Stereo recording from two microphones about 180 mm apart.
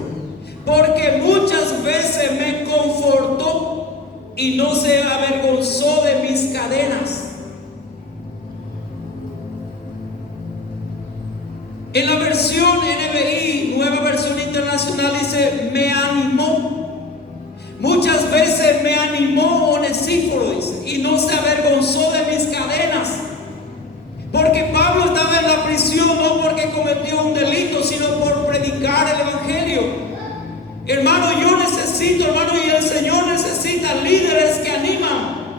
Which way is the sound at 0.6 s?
65° left (ahead or behind).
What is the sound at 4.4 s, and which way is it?
Speech, 65° left (ahead or behind).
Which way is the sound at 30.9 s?
65° left (ahead or behind).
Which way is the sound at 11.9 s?
65° left (ahead or behind).